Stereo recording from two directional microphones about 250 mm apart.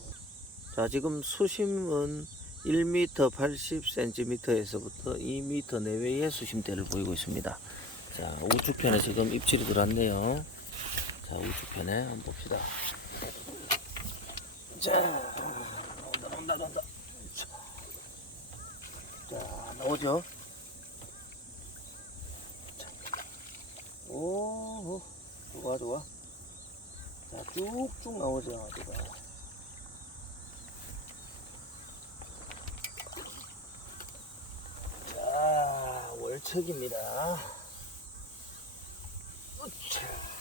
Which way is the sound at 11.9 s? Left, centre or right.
Left.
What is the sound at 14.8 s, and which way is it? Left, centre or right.
Speech, left.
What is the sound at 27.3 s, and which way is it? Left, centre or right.
Speech, left.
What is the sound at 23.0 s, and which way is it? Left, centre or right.
Trickle, left.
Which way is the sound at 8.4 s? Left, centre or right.
Left.